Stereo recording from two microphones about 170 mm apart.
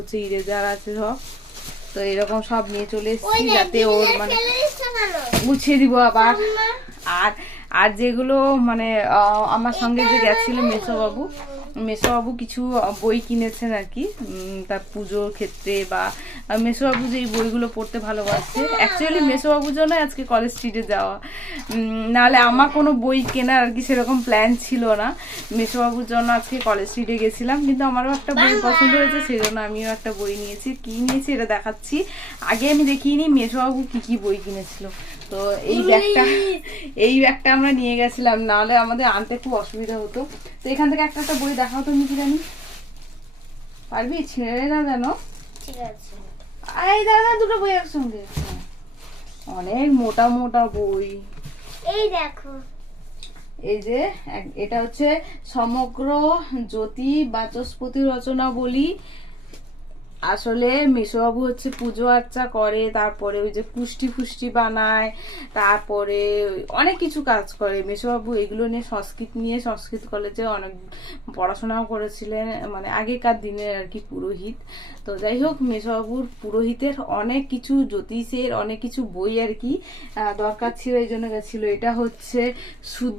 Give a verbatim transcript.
হচ্ছে ইরেজার আছে সব, তো এরকম সব নিয়ে চলে এসেছি যাতে ওর মানে মুছে দিব আবার। আর আর যেগুলো মানে আমার সঙ্গে যে গেছিল মেসোবাবু, মেসোবাবু কিছু বই কিনেছেন আর কি তার পুজোর ক্ষেত্রে, বা মেসোবাবু যে এই বইগুলো পড়তে ভালোবাসছে। অ্যাকচুয়ালি মেসোবাবুর জন্য আজকে কলেজ স্ট্রিটে যাওয়া, নাহলে আমার কোনো বই কেনার আর কি সেরকম প্ল্যান ছিল না। মেসোবাবুর জন্য আজকে কলেজ স্ট্রিটে গেছিলাম, কিন্তু আমারও একটা বই পছন্দ হয়েছে, সেই জন্য আমিও একটা বই নিয়েছি। কি নিয়েছি এটা দেখাচ্ছি। আগে আমি দেখিনি মেসোবাবু কি কি বই কিনেছিল। তো এই ব্যাগটা এই ব্যাগটা আমরা নিয়ে গেছিলাম, নাহলে আমাদের আনতে খুব অসুবিধা হতো। তো এখান থেকে একটা একটা বই দেখাও তো মিকি রানী, পারবি? ছিঁড়ে না যেন। ঠিক আছে, এই দাদা দুটো বই একসঙ্গে, অনেক মোটা মোটা বই। এই দেখো, এই যে এটা হচ্ছে সমগ্র জ্যোতি বাচস্পতি রচনা বলি। আসলে মেসোবাবু হচ্ছে পুজো আর্চা করে, তারপরে ওই যে পুষ্টি ফুষ্টি বানায়, তারপরে অনেক কিছু কাজ করে মেসোবাবু। এগুলো নিয়ে সংস্কৃত নিয়ে সংস্কৃত কলেজে অনেক পড়াশোনাও করেছিলেন, মানে আগেকার দিনের আর কি পুরোহিত। তো যাই হোক, মেসোবাবুর পুরোহিতের অনেক কিছু জ্যোতিষের অনেক কিছু বই আর কি দরকার ছিল, এই জন্য গেছিল। এটা হচ্ছে শুদ্ধ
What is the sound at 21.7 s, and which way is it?
Speech, centre (ahead or behind).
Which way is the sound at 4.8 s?
20° right (ahead or behind).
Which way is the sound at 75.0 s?
25° left (ahead or behind).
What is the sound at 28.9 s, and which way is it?
Music, 5° left (ahead or behind).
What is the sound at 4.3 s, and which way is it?
A child's voice, 25° right (ahead or behind).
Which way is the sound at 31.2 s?
10° left (ahead or behind).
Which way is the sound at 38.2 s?
25° left (ahead or behind).